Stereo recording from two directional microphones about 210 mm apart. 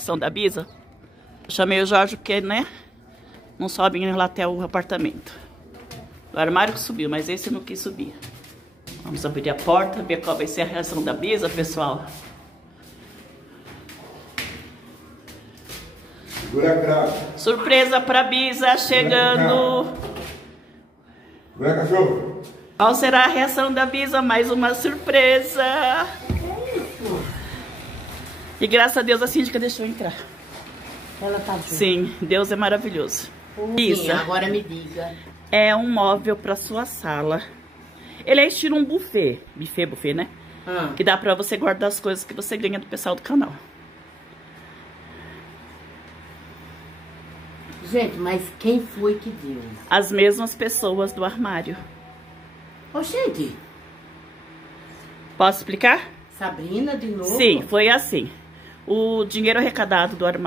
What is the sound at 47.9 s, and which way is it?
Speech, centre (ahead or behind).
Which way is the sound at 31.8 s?
5° right (ahead or behind).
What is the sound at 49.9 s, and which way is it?
Speech, 10° right (ahead or behind).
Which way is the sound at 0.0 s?
5° left (ahead or behind).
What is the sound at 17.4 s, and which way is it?
Speech, centre (ahead or behind).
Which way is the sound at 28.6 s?
5° right (ahead or behind).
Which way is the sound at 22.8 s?
Centre (ahead or behind).